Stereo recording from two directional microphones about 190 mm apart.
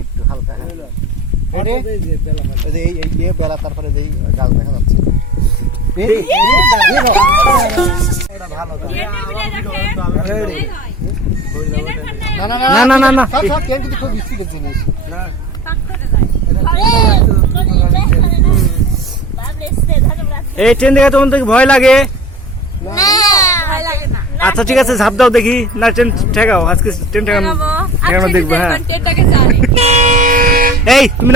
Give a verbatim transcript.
একটু হালকা। এই বেলা তারপরে যেই গাছ দেখা যাচ্ছে না না না না কিন্তু খুব স্পিডের জিনিস এই ট্রেন দেখে তোমার দেখি ভয় লাগে? আচ্ছা ঠিক আছে ঝাঁপ দাও দেখি না ট্রেন ঠেকাও আজকে ট্রেন ঠেকানো দেখবো। হ্যাঁ এই তুমি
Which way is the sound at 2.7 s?
40° right (ahead or behind).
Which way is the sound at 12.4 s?
20° left (ahead or behind).